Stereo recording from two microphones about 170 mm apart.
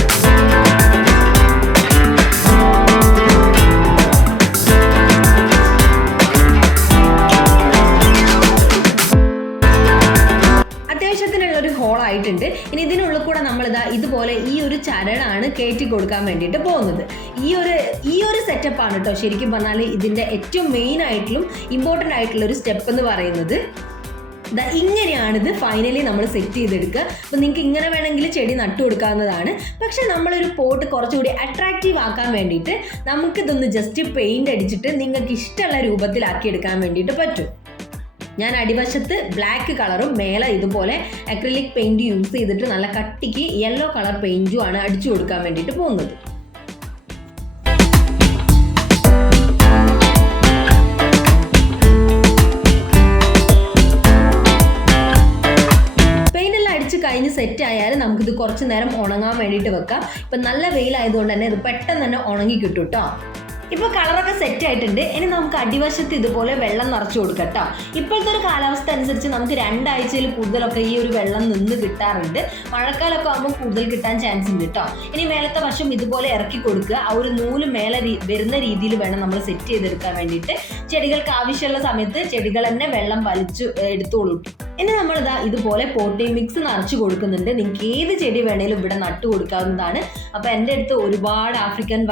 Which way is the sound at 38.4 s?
55° left (ahead or behind).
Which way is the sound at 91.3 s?
40° left (ahead or behind).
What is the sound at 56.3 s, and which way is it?
Music, 50° left (ahead or behind).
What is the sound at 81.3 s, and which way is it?
A woman's voice, 40° left (ahead or behind).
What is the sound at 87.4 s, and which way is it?
A woman's voice, 40° left (ahead or behind).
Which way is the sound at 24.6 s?
55° left (ahead or behind).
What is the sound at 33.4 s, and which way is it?
A woman's voice, 50° left (ahead or behind).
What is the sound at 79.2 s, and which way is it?
Speech, centre (ahead or behind).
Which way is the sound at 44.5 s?
50° left (ahead or behind).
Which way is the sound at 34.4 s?
Centre (ahead or behind).